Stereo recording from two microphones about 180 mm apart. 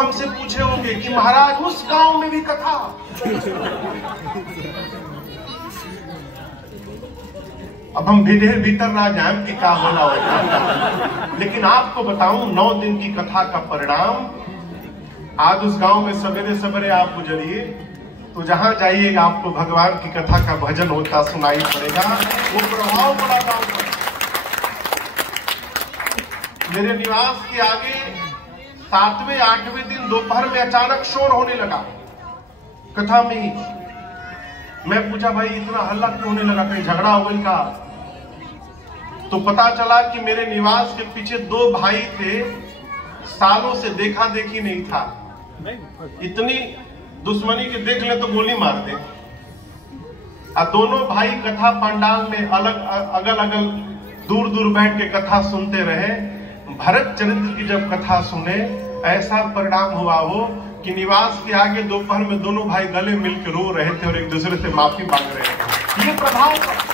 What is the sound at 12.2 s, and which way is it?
A man's voice, 10° left (ahead or behind).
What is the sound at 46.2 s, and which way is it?
A man's voice, 10° left (ahead or behind).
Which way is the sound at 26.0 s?
15° left (ahead or behind).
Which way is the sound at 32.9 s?
10° left (ahead or behind).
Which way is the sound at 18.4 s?
15° left (ahead or behind).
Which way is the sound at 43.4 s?
15° left (ahead or behind).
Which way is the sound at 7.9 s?
15° left (ahead or behind).